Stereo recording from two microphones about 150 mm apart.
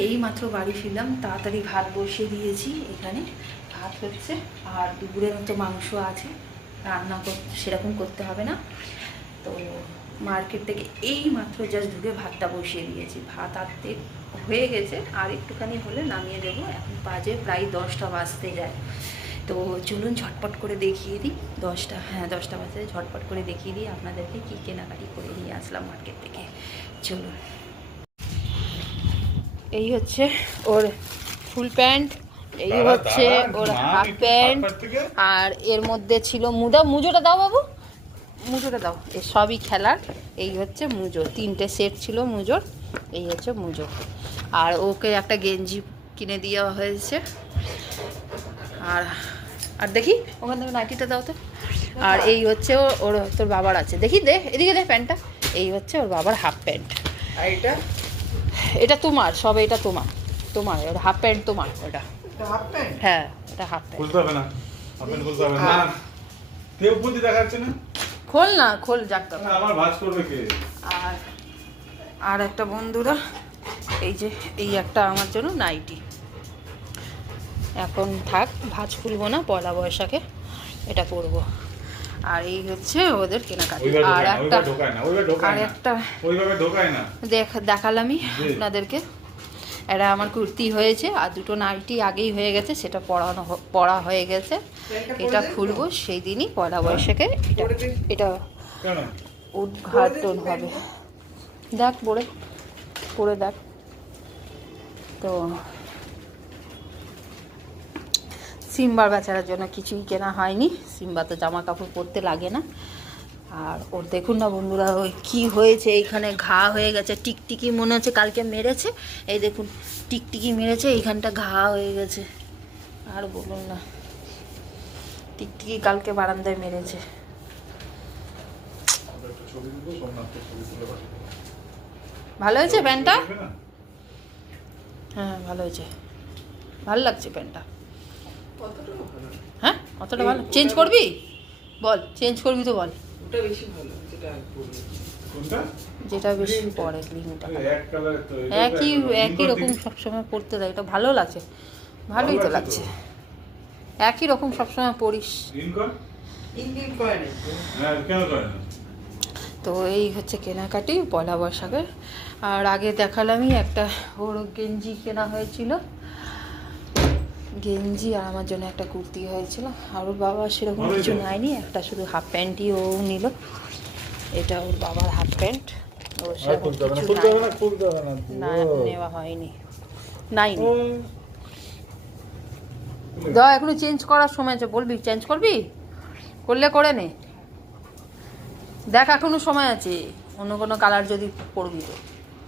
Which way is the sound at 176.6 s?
10° right (ahead or behind).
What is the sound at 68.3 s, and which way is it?
Speech, 15° left (ahead or behind).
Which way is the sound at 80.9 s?
15° left (ahead or behind).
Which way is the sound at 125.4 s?
Centre (ahead or behind).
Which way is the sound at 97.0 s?
15° left (ahead or behind).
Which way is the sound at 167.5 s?
15° left (ahead or behind).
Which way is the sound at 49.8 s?
10° right (ahead or behind).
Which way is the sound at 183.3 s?
25° left (ahead or behind).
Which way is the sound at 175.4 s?
5° left (ahead or behind).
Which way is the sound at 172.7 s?
5° right (ahead or behind).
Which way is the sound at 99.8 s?
15° left (ahead or behind).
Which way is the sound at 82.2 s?
5° right (ahead or behind).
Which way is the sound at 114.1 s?
Centre (ahead or behind).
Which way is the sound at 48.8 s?
Centre (ahead or behind).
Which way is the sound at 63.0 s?
15° left (ahead or behind).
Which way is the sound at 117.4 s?
15° left (ahead or behind).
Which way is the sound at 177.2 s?
35° right (ahead or behind).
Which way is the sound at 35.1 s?
25° left (ahead or behind).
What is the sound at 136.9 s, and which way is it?
A woman's voice, 10° right (ahead or behind).